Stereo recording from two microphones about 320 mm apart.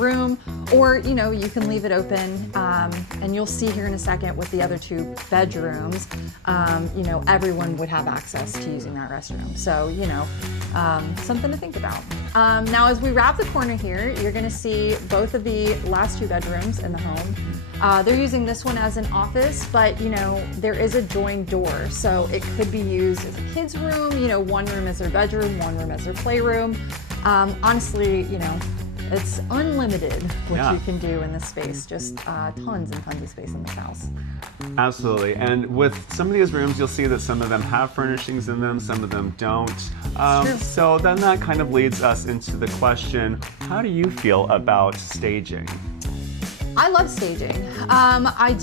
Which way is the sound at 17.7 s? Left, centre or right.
Left.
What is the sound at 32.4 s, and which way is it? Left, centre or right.
Speech, left.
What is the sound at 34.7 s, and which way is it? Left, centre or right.
Speech, right.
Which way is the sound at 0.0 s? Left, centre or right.
Left.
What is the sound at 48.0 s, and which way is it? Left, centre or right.
Speech, left.